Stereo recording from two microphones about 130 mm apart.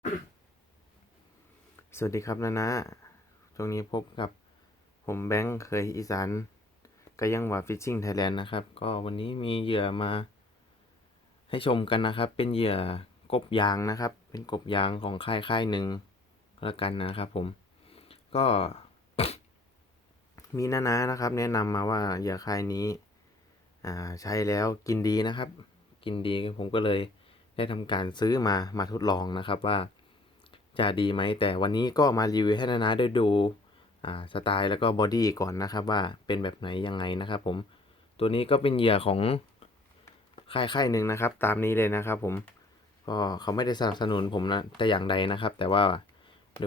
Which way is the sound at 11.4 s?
40° left (ahead or behind).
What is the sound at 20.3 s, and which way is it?
Speech, 25° left (ahead or behind).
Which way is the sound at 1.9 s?
20° left (ahead or behind).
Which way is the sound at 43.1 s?
30° left (ahead or behind).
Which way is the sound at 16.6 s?
45° left (ahead or behind).